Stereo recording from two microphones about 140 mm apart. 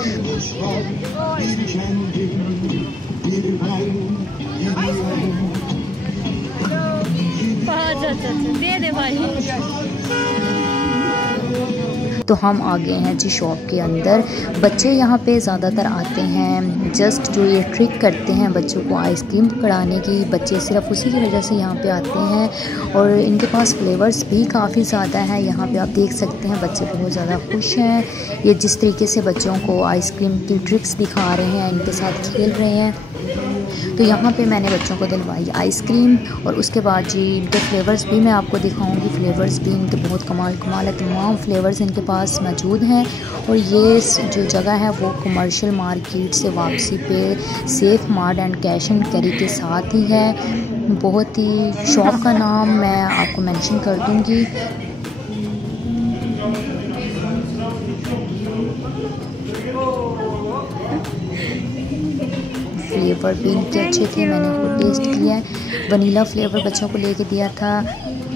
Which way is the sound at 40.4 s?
20° left (ahead or behind).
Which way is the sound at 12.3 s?
20° left (ahead or behind).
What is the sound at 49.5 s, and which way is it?
Speech, 30° left (ahead or behind).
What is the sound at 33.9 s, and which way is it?
A woman's voice, 25° left (ahead or behind).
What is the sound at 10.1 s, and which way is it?
Vehicle, 70° right (ahead or behind).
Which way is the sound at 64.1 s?
5° right (ahead or behind).